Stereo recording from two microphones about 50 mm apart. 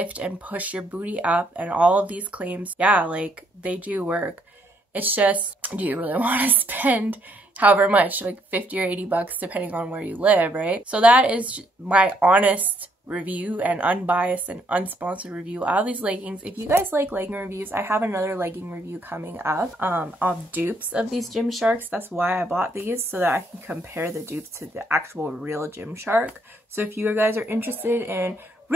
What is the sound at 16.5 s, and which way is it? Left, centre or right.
Speech, right.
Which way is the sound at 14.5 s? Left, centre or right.
Right.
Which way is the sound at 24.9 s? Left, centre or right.
Right.